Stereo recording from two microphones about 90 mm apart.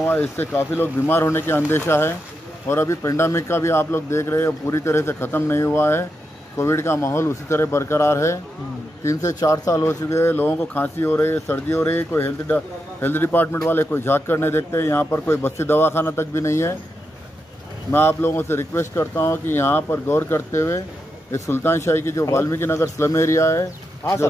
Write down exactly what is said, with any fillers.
इससे काफ़ी लोग बीमार होने की अंदेशा है और अभी पेंडेमिक का भी आप लोग देख रहे हो पूरी तरह से ख़त्म नहीं हुआ है। कोविड का माहौल उसी तरह बरकरार है। तीन से चार साल हो चुके हैं, लोगों को खांसी हो रही है, सर्दी हो रही है, कोई हेल्थ हेल्थ डिपार्टमेंट वाले कोई झाँक कर नहीं देखते। यहाँ पर कोई बस्ती दवाखाना तक भी नहीं है। मैं आप लोगों से रिक्वेस्ट करता हूँ कि यहाँ पर गौर करते हुए इस सुल्तान शाही की जो वाल्मीकि नगर स्लम एरिया है,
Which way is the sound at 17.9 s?
25° left (ahead or behind).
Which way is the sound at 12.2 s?
20° left (ahead or behind).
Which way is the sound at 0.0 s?
25° left (ahead or behind).